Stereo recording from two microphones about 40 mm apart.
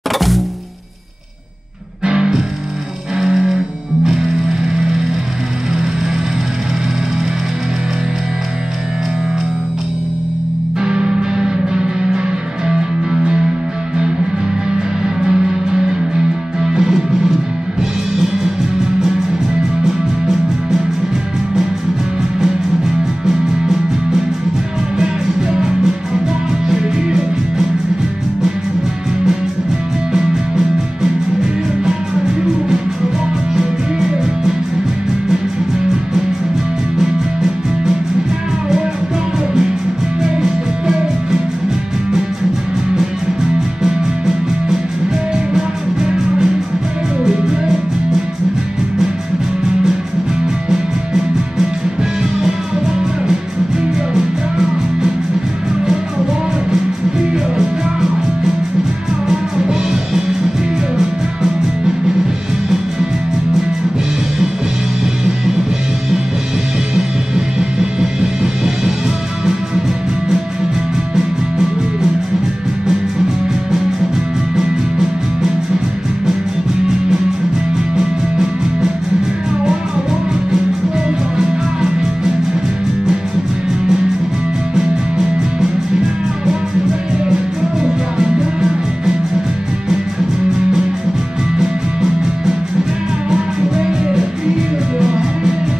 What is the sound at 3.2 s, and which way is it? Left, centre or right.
Music, centre.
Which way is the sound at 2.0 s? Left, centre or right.
Right.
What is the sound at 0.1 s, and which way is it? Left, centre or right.
Music, centre.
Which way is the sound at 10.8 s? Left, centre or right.
Right.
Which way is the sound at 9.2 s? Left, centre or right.
Centre.